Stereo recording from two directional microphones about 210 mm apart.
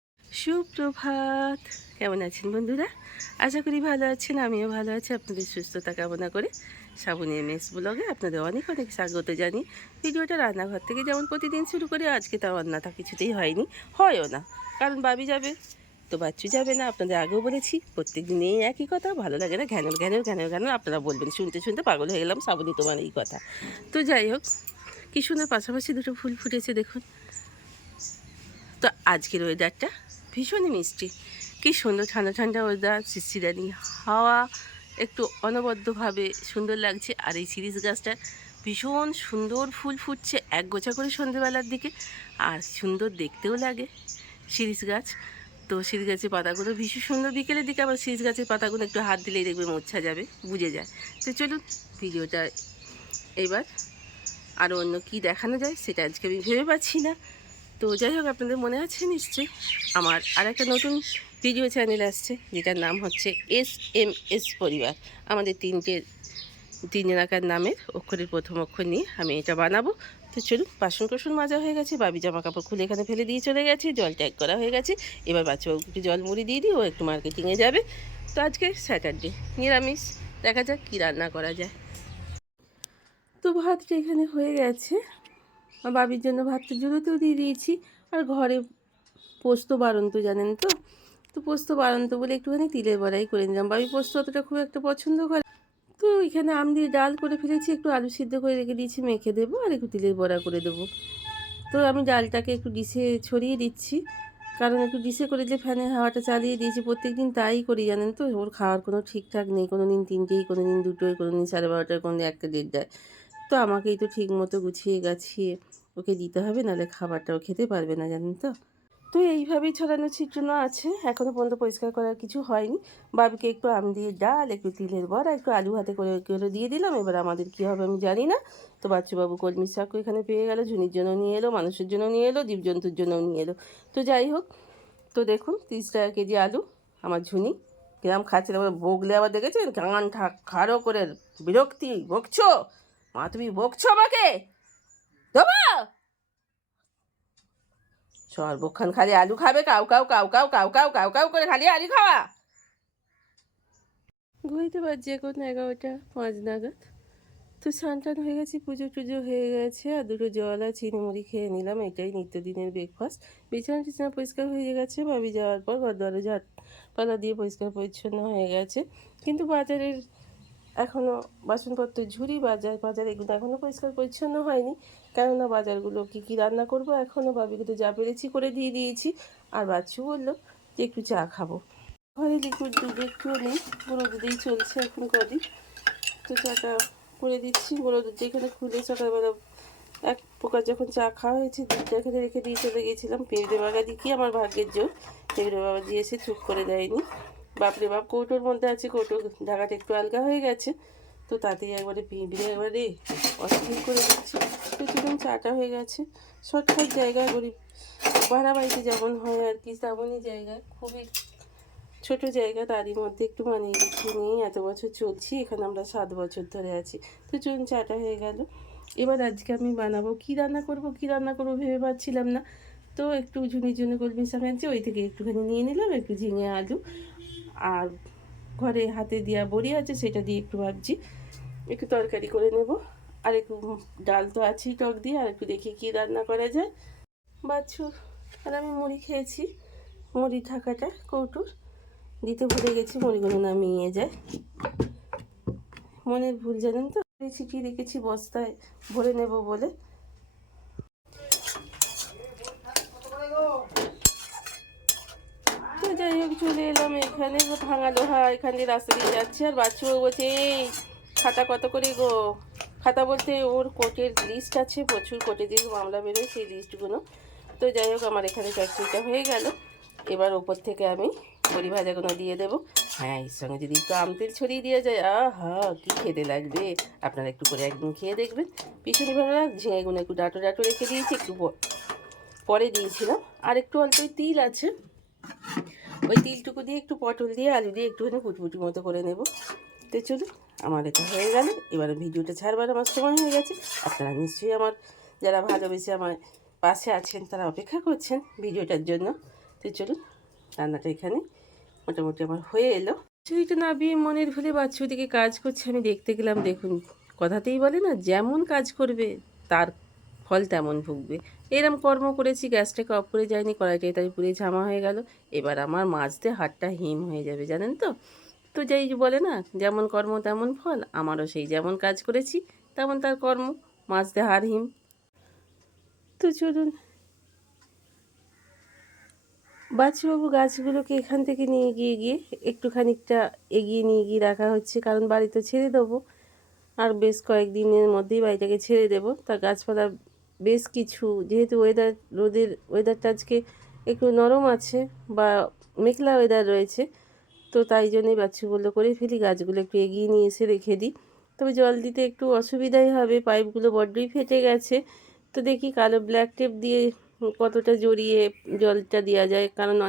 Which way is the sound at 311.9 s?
Centre (ahead or behind).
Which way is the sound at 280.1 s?
5° right (ahead or behind).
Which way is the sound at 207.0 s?
15° right (ahead or behind).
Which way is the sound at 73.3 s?
5° left (ahead or behind).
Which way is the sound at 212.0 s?
Centre (ahead or behind).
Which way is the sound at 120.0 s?
5° right (ahead or behind).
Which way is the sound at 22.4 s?
30° left (ahead or behind).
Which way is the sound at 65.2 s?
5° left (ahead or behind).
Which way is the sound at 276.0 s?
5° right (ahead or behind).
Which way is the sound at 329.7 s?
10° right (ahead or behind).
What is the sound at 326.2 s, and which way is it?
Speech, 5° right (ahead or behind).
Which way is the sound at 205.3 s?
15° right (ahead or behind).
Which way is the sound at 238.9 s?
15° right (ahead or behind).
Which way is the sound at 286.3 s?
10° right (ahead or behind).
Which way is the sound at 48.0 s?
5° left (ahead or behind).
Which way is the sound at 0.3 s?
Centre (ahead or behind).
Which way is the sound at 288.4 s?
15° right (ahead or behind).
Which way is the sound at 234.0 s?
25° right (ahead or behind).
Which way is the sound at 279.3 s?
5° right (ahead or behind).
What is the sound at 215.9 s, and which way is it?
Speech, 10° right (ahead or behind).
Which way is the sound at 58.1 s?
5° left (ahead or behind).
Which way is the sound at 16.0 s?
5° left (ahead or behind).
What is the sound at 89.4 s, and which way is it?
Speech, 10° right (ahead or behind).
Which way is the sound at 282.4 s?
10° right (ahead or behind).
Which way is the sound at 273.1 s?
5° right (ahead or behind).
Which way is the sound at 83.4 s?
5° right (ahead or behind).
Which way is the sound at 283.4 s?
5° right (ahead or behind).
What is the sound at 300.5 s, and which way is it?
A woman's voice, 10° right (ahead or behind).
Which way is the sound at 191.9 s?
15° right (ahead or behind).